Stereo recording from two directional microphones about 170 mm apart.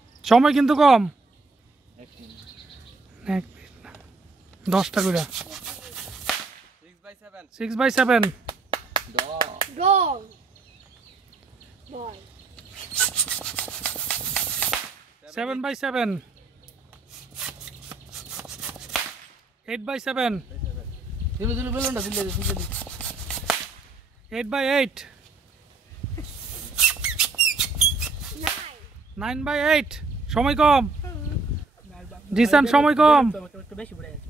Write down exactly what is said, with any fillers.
সময় কিন্তু কম, দশটা করে six by seven seven by seven eight by seven eight by eight nine by eight সময় কম জিসান সময় কম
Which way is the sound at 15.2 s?
5° right (ahead or behind).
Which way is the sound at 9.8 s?
40° right (ahead or behind).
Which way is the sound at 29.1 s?
5° right (ahead or behind).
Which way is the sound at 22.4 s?
5° left (ahead or behind).